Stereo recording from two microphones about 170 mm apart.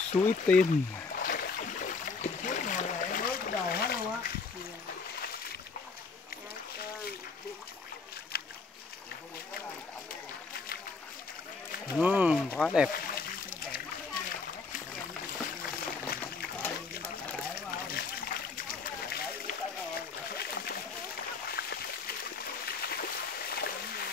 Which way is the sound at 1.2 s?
55° left (ahead or behind).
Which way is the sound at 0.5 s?
5° left (ahead or behind).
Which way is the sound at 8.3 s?
65° left (ahead or behind).